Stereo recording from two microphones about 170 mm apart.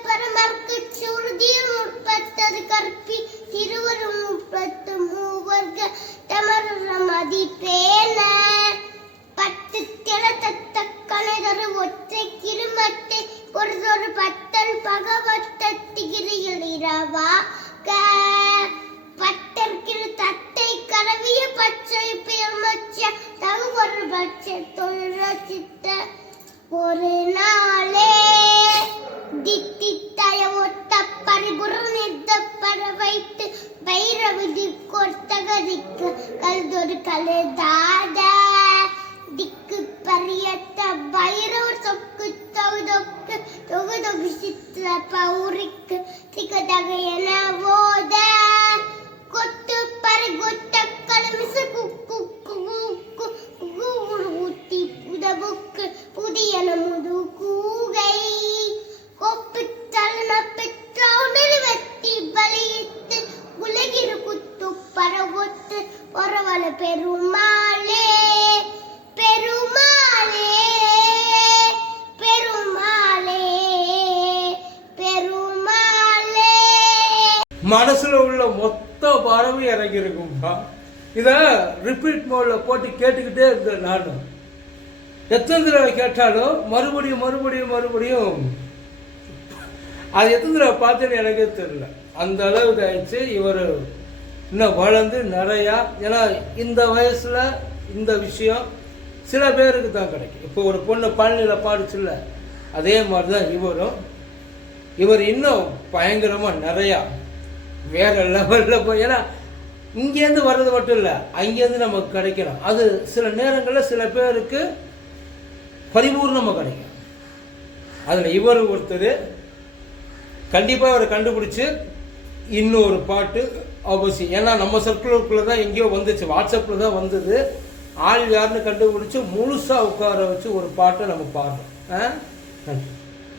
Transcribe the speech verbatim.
பரமர்க்கு சுருதியும் உற்பத்தது கற்பி திருவரும் உற்பத்து மூவர்க தமரம் அதிபேன பத்து திறத்தத்த கணைதரு ஒற்றை கிருமத்தை பொறுதொரு பத்தல் பகவத்திகிரியில் இரவாக பட்டர்கிற தத்தை கரவிய பச்சை பெருமச்ச தகுவொரு பச்சை தொழிற்சித்த ஒரு நாளே தித்தித்தய ஒத்த பரிபுர நிறுத்த பர வைத்து பைரவிதி கொத்தகதிக்கு கல்தொரு கலைதாத திக்கு பரியத்த பைரவர் சொக்கு தொகுதொக்கு தொகுதொகு சித்திர பௌரிக்கு திகதகையன ஓத கொத்து பரிகுத்த கலமிச குக்கு குக்கு ஊட்டி உதவுக்கு புதியன முது கூகை கொப்பு தலன பெற்றோடு வெத்தி பலியிட்டு உலகிரு குத்து பரவொத்து ஒருவன பெருமாளே பெருமாளே பெருமாளே பெருமாளே. மனசுல உள்ள மொத்த பாரமும் இறங்கி இருக்கும்பா. இதை ரிப்பீட் மோட்ல போட்டு கேட்டுக்கிட்டே இருந்தேன். நான் எத்தனை தடவை கேட்டாலும் மறுபடியும் மறுபடியும் மறுபடியும் அது எத்தனை தடவை பார்த்தேன்னு எனக்கே தெரியல. அந்த அளவுக்கு ஆயிடுச்சு. இவர் இன்னும் வளர்ந்து நிறையா, ஏன்னா இந்த வயசுல இந்த விஷயம் சில பேருக்கு தான் கிடைக்கும். இப்போ ஒரு பொண்ணு பழனியில் பாடிச்சுல்ல, அதே மாதிரி தான் இவரும். இவர் இன்னும் பயங்கரமாக நிறையா வேற லெவலில் போய், ஏன்னா இங்கேருந்து வர்றது மட்டும் இல்லை, அங்கேருந்து நமக்கு கிடைக்கணும். அது சில நேரங்களில் சில பேருக்கு பரிபூர்ணமாக கிடைக்கும். அதில் இவர் ஒருத்தர். கண்டிப்பாக அவரை கண்டுபிடிச்சி இன்னொரு பாட்டு அவசியம். ஏன்னா நம்ம சர்க்குலருக்குள்ளே தான் எங்கேயோ வந்துச்சு, வாட்ஸ்அப்பில் தான் வந்தது. ஆள் யாருன்னு கண்டுபிடிச்சி முழுசாக உட்கார வச்சு ஒரு பாட்டை நம்ம பாடுறோம். நன்றி.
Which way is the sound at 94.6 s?
15° left (ahead or behind).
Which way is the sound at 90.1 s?
15° left (ahead or behind).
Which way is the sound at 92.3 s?
10° left (ahead or behind).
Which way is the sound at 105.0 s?
15° left (ahead or behind).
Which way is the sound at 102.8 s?
15° left (ahead or behind).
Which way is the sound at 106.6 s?
20° left (ahead or behind).